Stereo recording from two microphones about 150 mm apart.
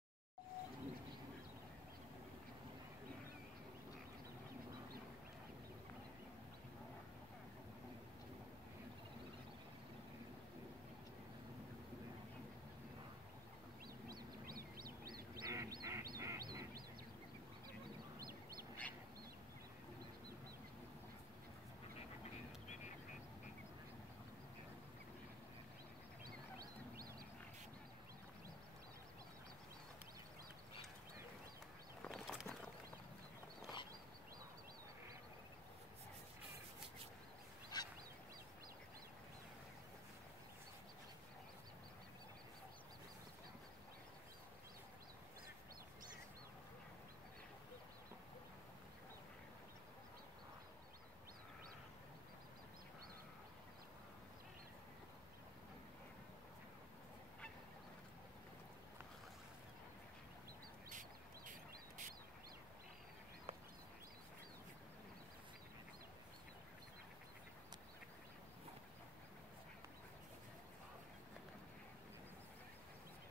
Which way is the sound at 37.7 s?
25° left (ahead or behind).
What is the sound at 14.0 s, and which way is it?
Duck, 90° right.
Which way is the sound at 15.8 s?
20° right (ahead or behind).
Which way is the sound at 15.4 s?
20° right (ahead or behind).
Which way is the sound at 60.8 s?
60° right (ahead or behind).